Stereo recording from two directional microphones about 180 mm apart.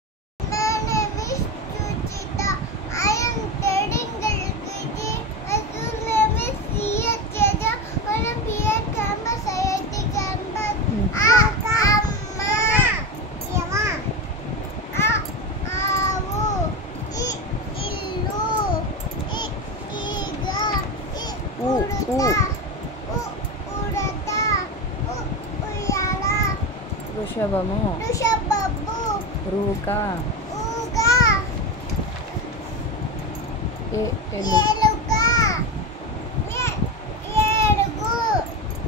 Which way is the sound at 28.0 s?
20° left (ahead or behind).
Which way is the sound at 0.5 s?
15° left (ahead or behind).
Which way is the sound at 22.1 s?
20° left (ahead or behind).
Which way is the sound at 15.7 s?
15° left (ahead or behind).